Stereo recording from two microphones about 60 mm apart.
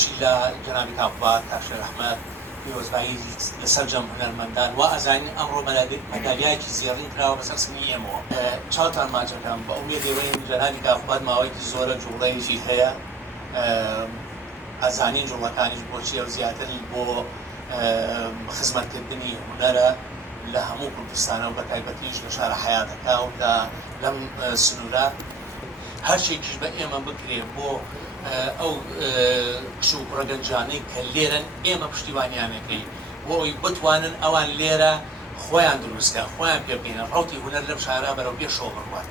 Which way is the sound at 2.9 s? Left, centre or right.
Right.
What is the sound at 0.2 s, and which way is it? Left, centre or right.
Speech, right.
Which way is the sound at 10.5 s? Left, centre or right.
Right.